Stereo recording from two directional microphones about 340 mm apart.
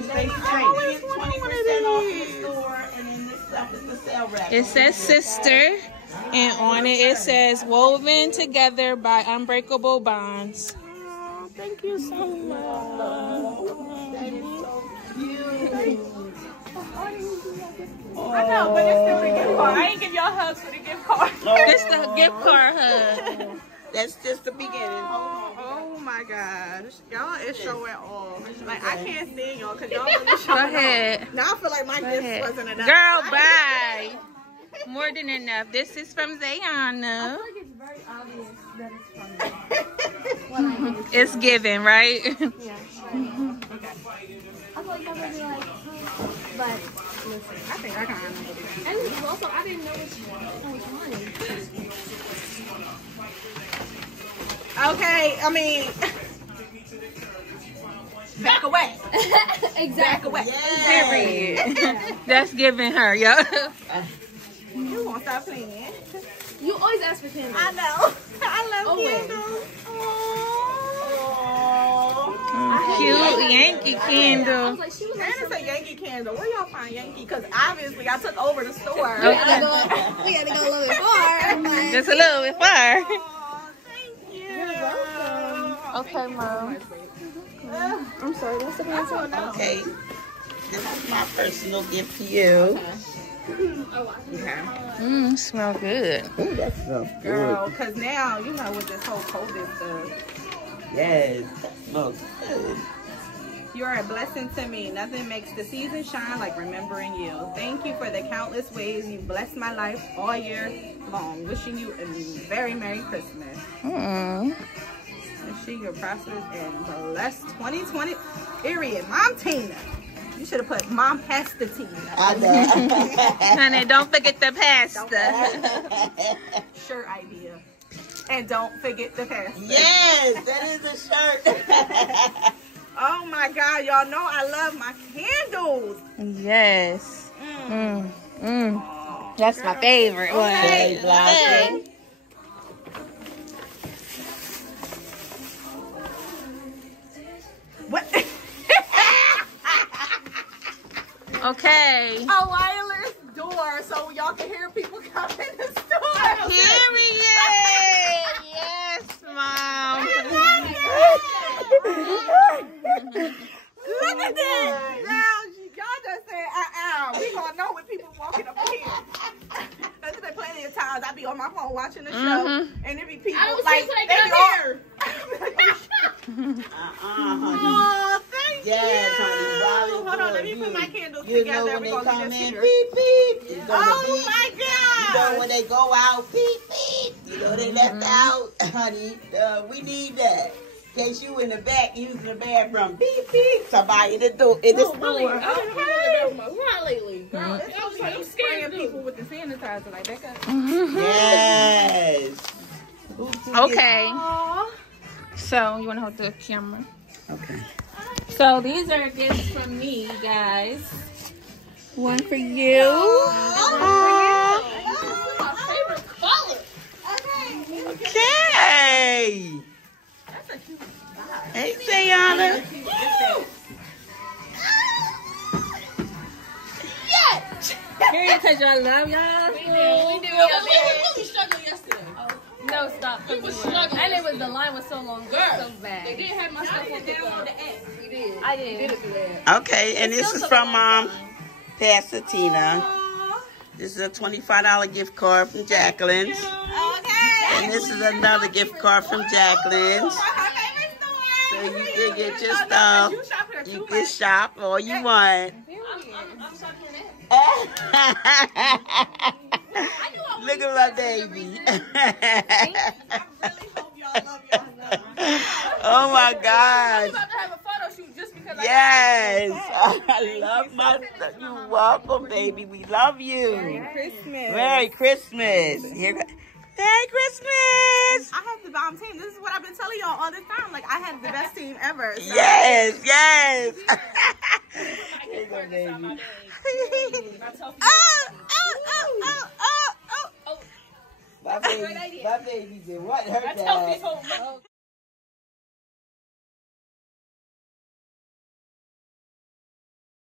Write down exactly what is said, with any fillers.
They always twenty percent off the store, and then this stuff is the sale wrap. It says sister, and on it it says woven together by unbreakable bonds. Oh, thank you so much. That is so cute. Oh. I know, but it's still the gift card. I ain't give y'all hugs for the gift card. Oh. It's the gift card hug. That's just the beginning. Oh, oh my gosh. Y'all is showing off. Like, I can't see y'all because y'all really showing Go ahead. off. Now I feel like my gift wasn't enough. Girl, bye. More than enough. This is from Zayana. I feel like it's very obvious that it's from me. It's given, right? Yeah. Right. Okay. I feel like I'm going to be like, but listen, I think I kind of know what it is. And also, I didn't know which one. Okay, I mean, back away. Exactly. Back away. Yeah. That's giving her, yo. You won't stop playing. You always ask for candles. I know. I love always. candles. Aww. Cute Yankee candle. I was like, she was like, and it's a Yankee candle. Where y'all find Yankee? Because obviously I took over the store. Okay. We had to go, we had to go a little bit far. Like, just a little bit far. Okay, Mom. Uh, I'm sorry, what's the answer? Okay. This is my personal gift to you. Okay. Okay. Mmm, smell good. Ooh, that smells good. Girl, because now, you know, with this whole COVID stuff. Yes, that smells good. You are a blessing to me. Nothing makes the season shine like remembering you. Thank you for the countless ways you blessed my life all year long. Wishing you a very Merry Christmas. Mm. She your prosperous and blessed twenty twenty. Period. Mom Tina. You should have put Mom Pasta Tina. I know. Honey, don't forget the pasta. Shirt idea. And don't forget the pasta. Yes, that is a shirt. Oh my God, y'all know I love my candles. Yes. Mm. Mm. Mm. Oh, that's girl. My favorite one. Okay. Okay. What? Okay. A wireless door so y'all can hear people come in the store. Period. Yes, Mom. Look at that. Now, y'all just said, uh-uh. We gonna know when people walking up here. There's been plenty of times I be on my phone watching the show, mm-hmm. and there be people I like, they, they be all... uh-uh, oh, thank yeah, you. Hold on, let me put my candles you together. Know when they come in, beep, beep. Yeah. Oh, beep. My God. You know when they go out, beep, beep. You know they left mm-hmm. out, honey. Uh, we need that. In case you in the back using the bathroom, beep, beep. Somebody in the door. In the oh, store. Really? Okay. Why lately? Girl, mm-hmm. I was like, I'm scaring people with the sanitizer. Like, back up. Mm-hmm. Yes. Okay. So, you want to hold the camera? Okay. So, these are gifts from me, guys. One for you. Oh, oh. This is my favorite color. Okay. That's a cute vibe. Hey, Sayana. Yes. Period, because y'all love y'all. We did. We did. We really struggled yesterday. No, stop. We was struggling. And it was, the line was so long. Girl, so bad. They didn't have my stuff on the app. We did. I did. did it through that. Okay, and it's this is from um, Pastor Tina. Aww. This is a twenty-five dollar gift card from Jacqueline's. Okay. And this is another gift card from Jacqueline's. So you can get your stuff. You can shop all you want. I'm, I'm, I'm shopping that. Look at my baby. Oh my gosh. I'm about to have a photo shoot just because yes. I I love my stuff. You're welcome, baby. We love you. Merry Christmas. Merry Christmas. Here, Merry Christmas. I have the bomb team. This is what I've been telling y'all all this time. Like, I have the best team ever. So. Yes, yes. Here you go, baby. Oh, oh, oh, oh, oh. My baby, my baby did what her dad.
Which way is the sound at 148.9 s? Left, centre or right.
Centre.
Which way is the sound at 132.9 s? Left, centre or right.
Centre.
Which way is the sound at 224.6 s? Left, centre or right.
Left.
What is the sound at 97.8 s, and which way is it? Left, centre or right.
Speech, centre.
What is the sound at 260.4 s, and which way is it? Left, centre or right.
A man's voice, centre.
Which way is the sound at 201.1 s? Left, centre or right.
Right.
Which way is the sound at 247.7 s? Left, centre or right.
Centre.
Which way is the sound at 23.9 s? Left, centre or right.
Centre.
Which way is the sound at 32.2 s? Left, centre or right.
Centre.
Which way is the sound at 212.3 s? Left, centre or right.
Centre.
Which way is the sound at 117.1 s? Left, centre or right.
Centre.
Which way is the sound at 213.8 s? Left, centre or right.
Centre.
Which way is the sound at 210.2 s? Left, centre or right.
Right.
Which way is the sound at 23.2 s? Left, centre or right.
Centre.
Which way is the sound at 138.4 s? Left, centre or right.
Centre.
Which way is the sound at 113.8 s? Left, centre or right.
Centre.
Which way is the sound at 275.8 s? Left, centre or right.
Centre.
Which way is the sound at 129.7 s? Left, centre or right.
Centre.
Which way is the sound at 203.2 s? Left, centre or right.
Centre.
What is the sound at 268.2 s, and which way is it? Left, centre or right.
Speech, centre.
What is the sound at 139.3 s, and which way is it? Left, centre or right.
Speech, centre.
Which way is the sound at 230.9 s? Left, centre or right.
Centre.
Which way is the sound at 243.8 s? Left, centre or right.
Centre.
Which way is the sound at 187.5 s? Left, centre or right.
Centre.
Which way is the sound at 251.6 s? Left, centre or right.
Centre.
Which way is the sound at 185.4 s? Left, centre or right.
Centre.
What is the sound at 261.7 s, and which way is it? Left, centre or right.
Snicker, centre.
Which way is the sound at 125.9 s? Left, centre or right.
Centre.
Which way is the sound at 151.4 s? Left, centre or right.
Centre.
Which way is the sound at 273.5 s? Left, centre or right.
Right.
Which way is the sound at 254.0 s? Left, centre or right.
Centre.